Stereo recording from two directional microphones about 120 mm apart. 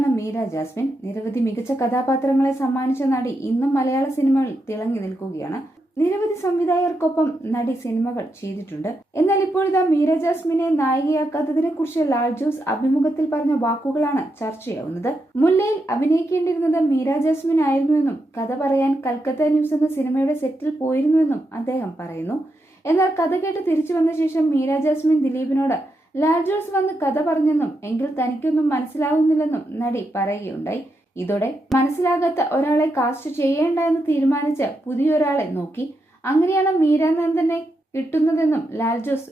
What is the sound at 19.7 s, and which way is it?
A woman's voice, 20° left (ahead or behind).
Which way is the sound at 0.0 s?
20° left (ahead or behind).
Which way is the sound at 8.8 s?
20° left (ahead or behind).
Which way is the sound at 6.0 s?
25° left (ahead or behind).